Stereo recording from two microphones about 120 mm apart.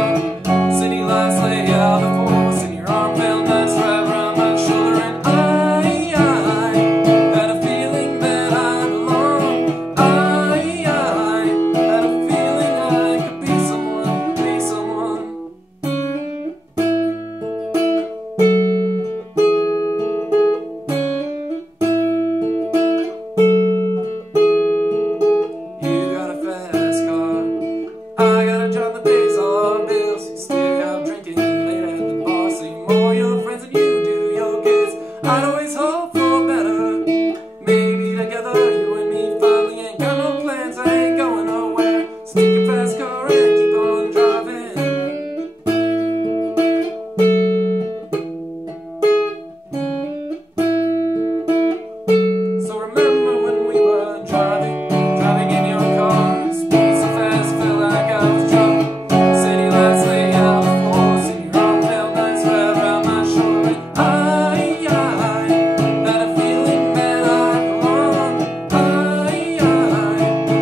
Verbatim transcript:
City lights lay out before us, and your arm felt nice right around my shoulder, and I, I had a feeling that I belonged. I, I had a feeling I could be someone, be someone. You got a fast car, I got a job that pays all our bills. You still out drinking late at the bar, see more your friends than you do your kids. I'd always hope for better. Maybe together you and me finally ain't got no plans, I ain't going nowhere. So take your fast car and keep on driving. So remember when we were driving, driving in your car, speed so fast, felt like I was drunk. City lights lay out before us, and your arm felt nice right around my shoulder, and I, I had a feeling that I belonged. I, I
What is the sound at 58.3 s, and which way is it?
Music, 20° right (ahead or behind).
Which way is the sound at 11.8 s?
20° right (ahead or behind).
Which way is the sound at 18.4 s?
20° left (ahead or behind).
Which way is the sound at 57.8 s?
10° right (ahead or behind).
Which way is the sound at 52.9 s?
5° right (ahead or behind).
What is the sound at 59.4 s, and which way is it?
Music, 10° right (ahead or behind).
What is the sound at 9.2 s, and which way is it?
Music, 15° right (ahead or behind).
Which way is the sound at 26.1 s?
20° right (ahead or behind).